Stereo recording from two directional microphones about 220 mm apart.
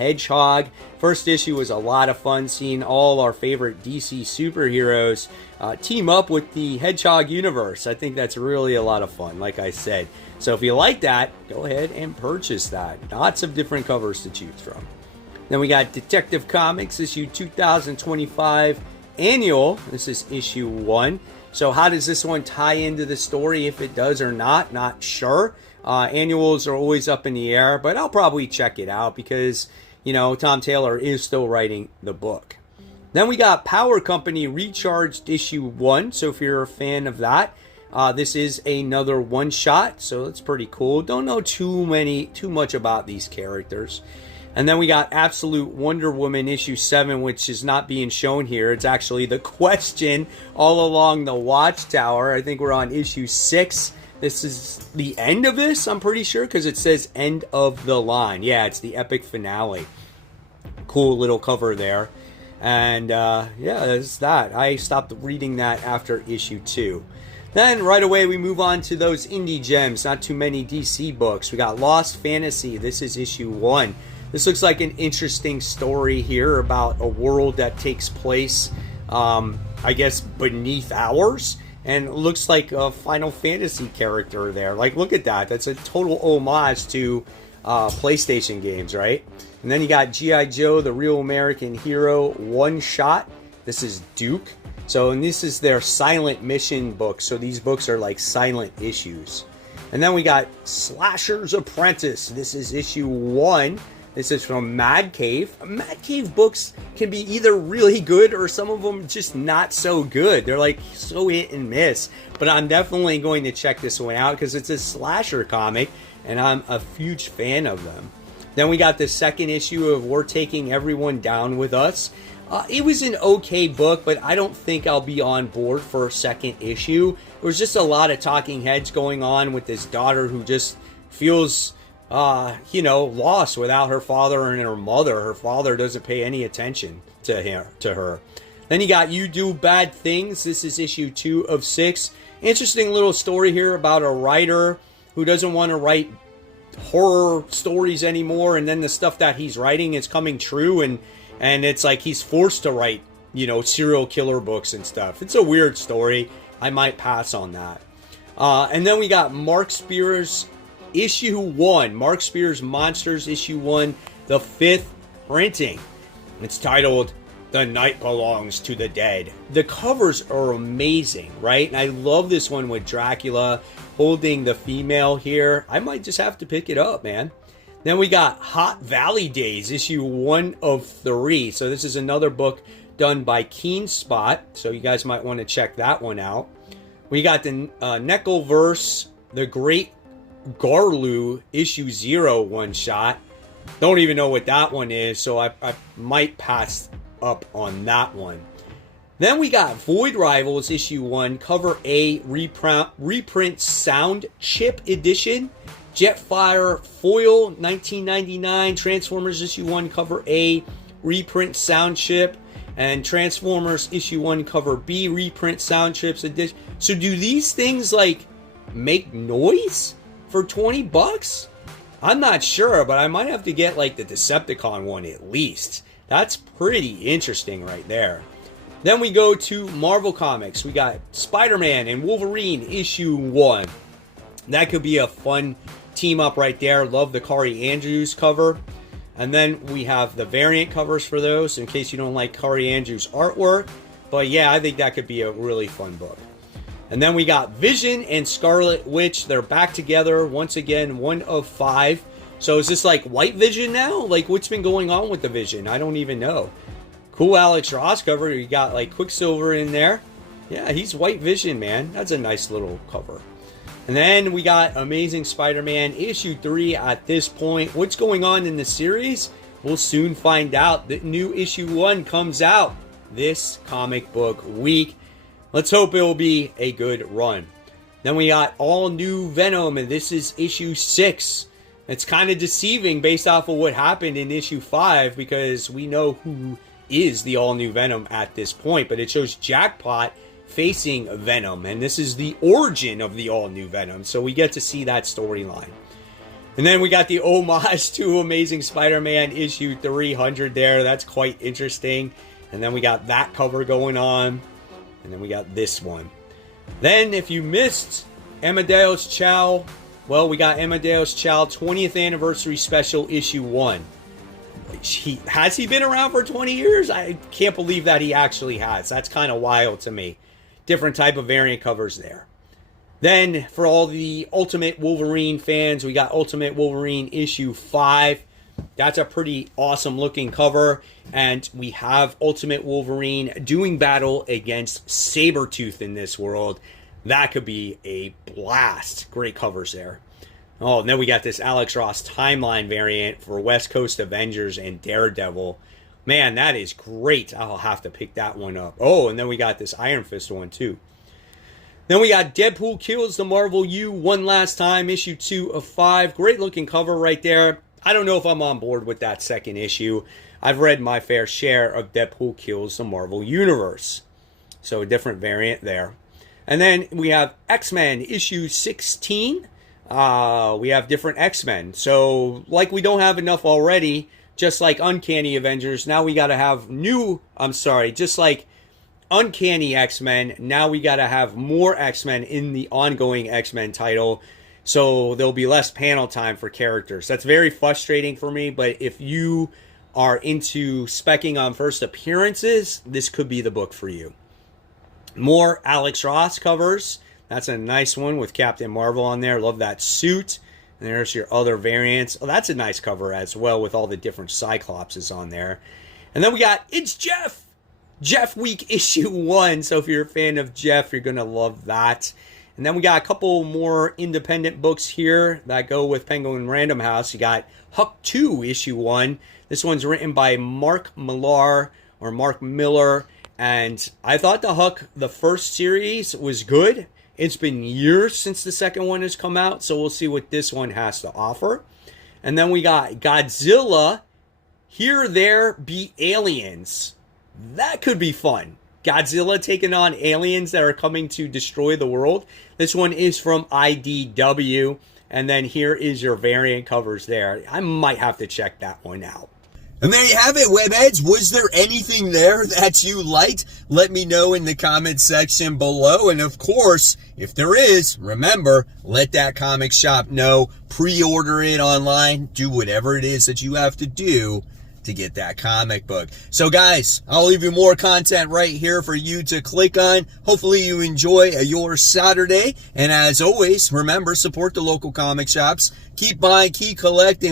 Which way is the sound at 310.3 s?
30° left (ahead or behind).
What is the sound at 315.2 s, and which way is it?
Speech, 30° left (ahead or behind).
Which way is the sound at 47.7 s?
25° left (ahead or behind).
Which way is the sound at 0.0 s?
20° left (ahead or behind).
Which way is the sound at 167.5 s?
30° left (ahead or behind).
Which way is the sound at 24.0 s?
20° left (ahead or behind).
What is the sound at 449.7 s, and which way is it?
A man's voice, 15° right (ahead or behind).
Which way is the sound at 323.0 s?
30° left (ahead or behind).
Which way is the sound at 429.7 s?
35° left (ahead or behind).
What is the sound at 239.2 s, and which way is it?
A man's voice, 30° left (ahead or behind).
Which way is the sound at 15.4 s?
25° left (ahead or behind).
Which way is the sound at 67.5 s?
20° left (ahead or behind).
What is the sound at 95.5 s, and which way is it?
Speech, 15° left (ahead or behind).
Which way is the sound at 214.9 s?
25° left (ahead or behind).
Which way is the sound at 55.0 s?
20° left (ahead or behind).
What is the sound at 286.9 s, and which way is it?
A man's voice, 25° left (ahead or behind).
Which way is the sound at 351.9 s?
30° left (ahead or behind).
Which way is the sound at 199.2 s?
25° left (ahead or behind).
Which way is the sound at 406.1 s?
30° left (ahead or behind).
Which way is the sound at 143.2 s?
25° left (ahead or behind).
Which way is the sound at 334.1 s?
35° left (ahead or behind).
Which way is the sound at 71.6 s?
20° left (ahead or behind).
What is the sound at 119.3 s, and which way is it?
Speech, 25° left (ahead or behind).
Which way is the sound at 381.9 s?
30° left (ahead or behind).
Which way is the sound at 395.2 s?
30° left (ahead or behind).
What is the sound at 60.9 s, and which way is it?
Speech, 20° left (ahead or behind).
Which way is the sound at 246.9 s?
25° left (ahead or behind).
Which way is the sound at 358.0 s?
30° left (ahead or behind).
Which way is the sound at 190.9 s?
25° left (ahead or behind).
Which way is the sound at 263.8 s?
25° left (ahead or behind).